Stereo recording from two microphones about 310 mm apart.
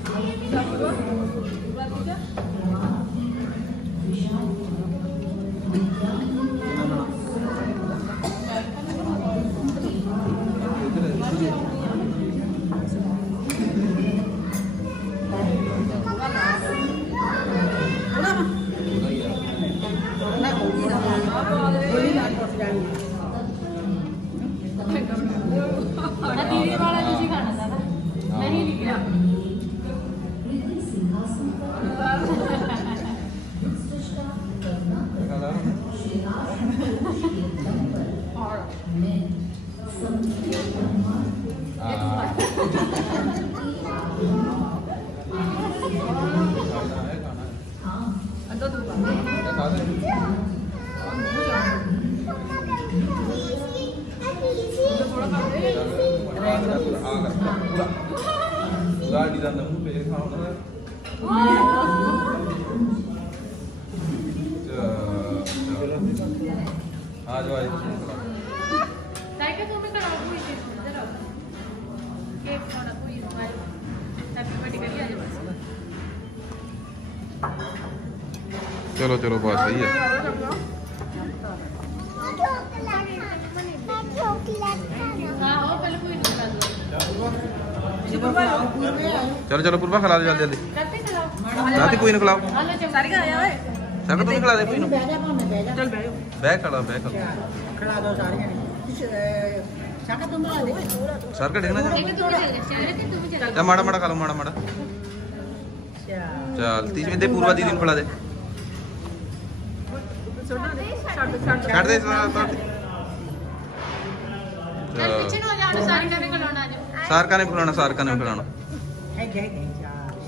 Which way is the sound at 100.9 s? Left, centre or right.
Centre.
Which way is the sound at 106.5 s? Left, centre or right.
Centre.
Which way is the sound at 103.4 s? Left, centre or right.
Centre.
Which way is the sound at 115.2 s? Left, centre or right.
Centre.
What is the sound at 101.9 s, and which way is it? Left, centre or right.
A woman's voice, right.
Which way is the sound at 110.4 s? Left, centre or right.
Centre.